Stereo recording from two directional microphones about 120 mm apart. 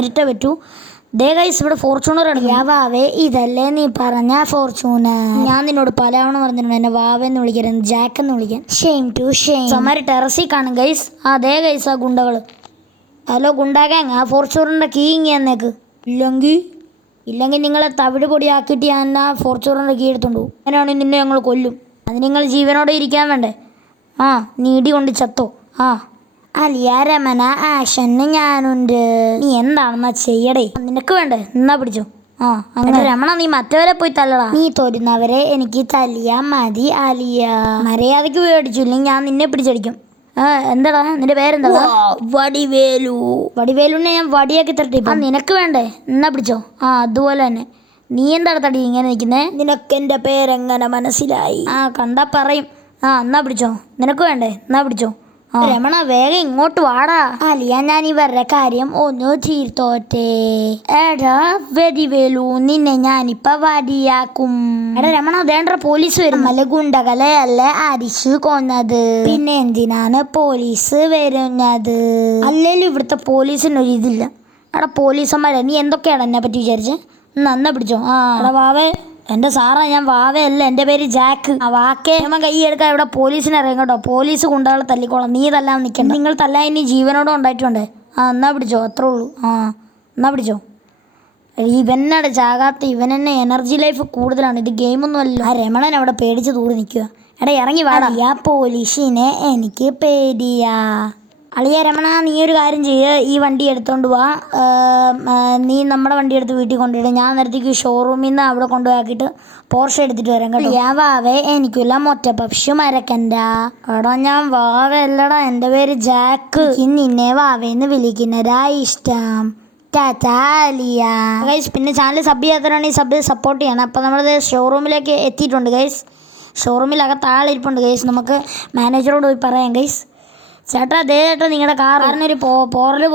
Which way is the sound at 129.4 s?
60° right (ahead or behind).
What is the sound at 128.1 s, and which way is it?
Speech, 90° right.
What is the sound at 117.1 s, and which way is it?
A child's voice, 40° right (ahead or behind).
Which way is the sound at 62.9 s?
45° right (ahead or behind).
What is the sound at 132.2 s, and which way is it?
A woman's voice, 70° right (ahead or behind).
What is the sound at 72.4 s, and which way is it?
Speech, 70° right (ahead or behind).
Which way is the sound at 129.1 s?
40° right (ahead or behind).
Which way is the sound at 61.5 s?
40° right (ahead or behind).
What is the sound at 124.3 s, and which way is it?
A woman's voice, 55° right (ahead or behind).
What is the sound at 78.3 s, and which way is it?
A woman's voice, 55° right (ahead or behind).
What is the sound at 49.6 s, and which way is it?
A woman's voice, 75° right (ahead or behind).